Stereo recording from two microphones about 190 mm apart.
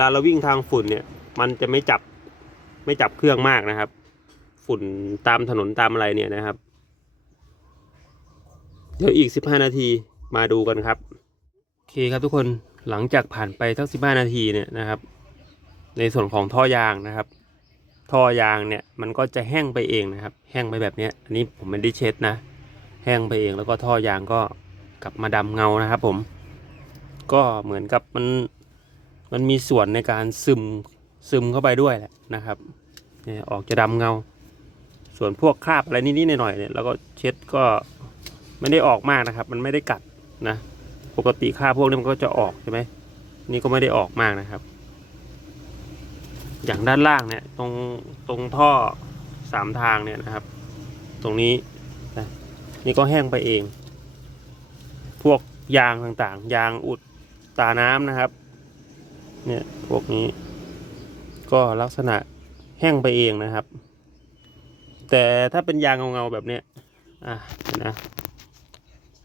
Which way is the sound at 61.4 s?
20° right (ahead or behind).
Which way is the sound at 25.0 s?
Centre (ahead or behind).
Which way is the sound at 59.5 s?
15° right (ahead or behind).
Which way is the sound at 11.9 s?
Centre (ahead or behind).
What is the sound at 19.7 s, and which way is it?
Speech, 5° left (ahead or behind).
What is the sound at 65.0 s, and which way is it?
Speech, 20° right (ahead or behind).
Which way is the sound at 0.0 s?
15° left (ahead or behind).